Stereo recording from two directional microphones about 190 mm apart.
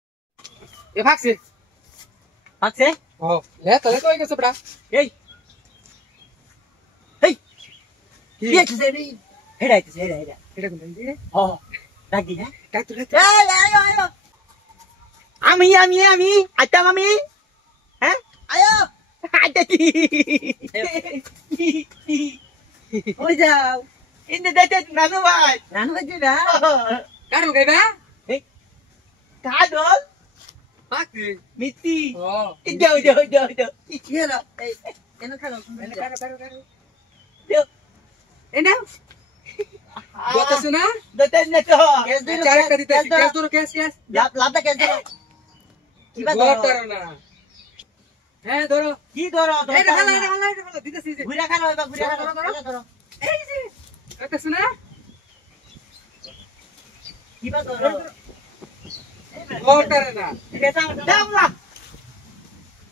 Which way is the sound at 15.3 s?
Centre (ahead or behind).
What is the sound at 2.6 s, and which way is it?
Female singing, 10° left (ahead or behind).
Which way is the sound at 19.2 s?
Centre (ahead or behind).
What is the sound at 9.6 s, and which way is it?
Speech, 10° left (ahead or behind).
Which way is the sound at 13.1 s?
15° left (ahead or behind).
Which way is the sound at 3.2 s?
25° right (ahead or behind).